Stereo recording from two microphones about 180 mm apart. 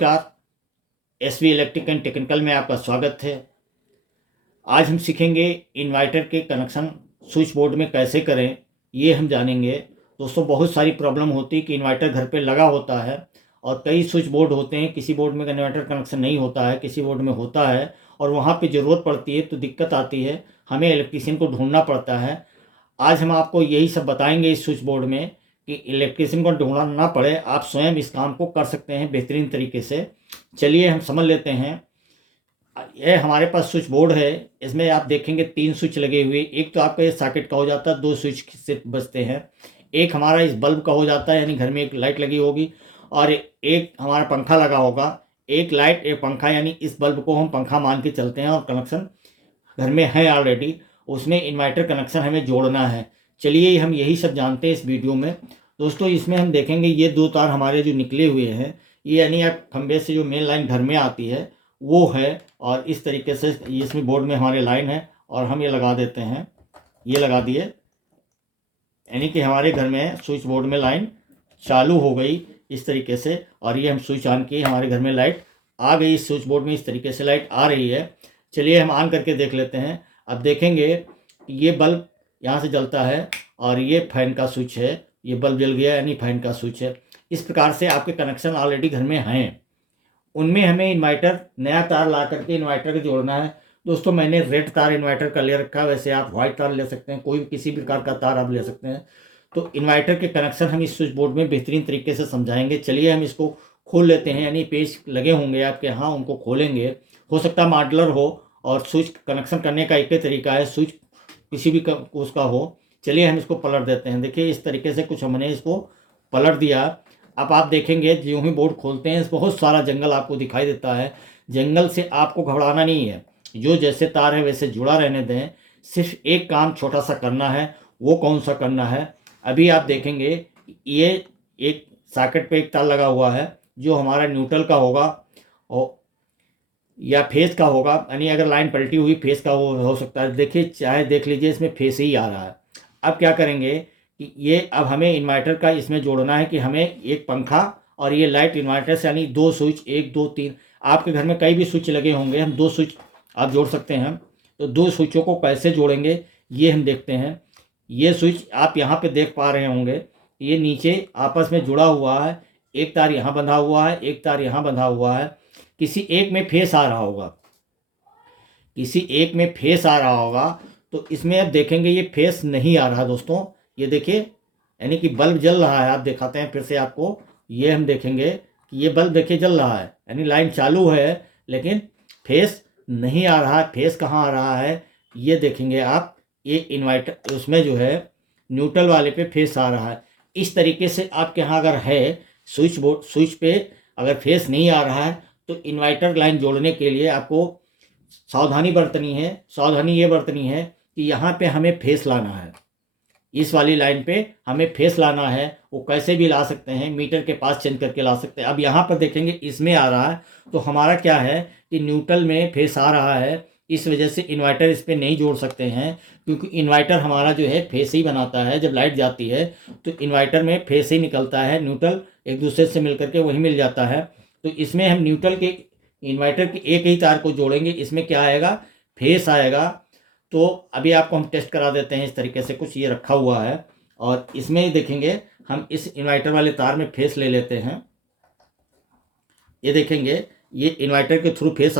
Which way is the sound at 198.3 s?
40° right (ahead or behind).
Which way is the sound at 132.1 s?
45° right (ahead or behind).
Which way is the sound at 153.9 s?
45° right (ahead or behind).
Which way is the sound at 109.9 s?
45° right (ahead or behind).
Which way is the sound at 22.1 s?
45° right (ahead or behind).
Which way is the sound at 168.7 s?
45° right (ahead or behind).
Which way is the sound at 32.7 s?
45° right (ahead or behind).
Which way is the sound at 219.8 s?
45° right (ahead or behind).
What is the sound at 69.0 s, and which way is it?
Speech, 40° right (ahead or behind).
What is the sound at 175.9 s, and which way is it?
Speech, 45° right (ahead or behind).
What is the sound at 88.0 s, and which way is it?
Speech, 45° right (ahead or behind).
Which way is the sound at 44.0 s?
45° right (ahead or behind).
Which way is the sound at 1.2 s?
45° right (ahead or behind).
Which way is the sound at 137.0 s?
45° right (ahead or behind).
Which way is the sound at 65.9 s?
40° right (ahead or behind).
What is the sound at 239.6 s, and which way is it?
Speech, 50° right (ahead or behind).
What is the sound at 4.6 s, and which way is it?
Speech, 40° right (ahead or behind).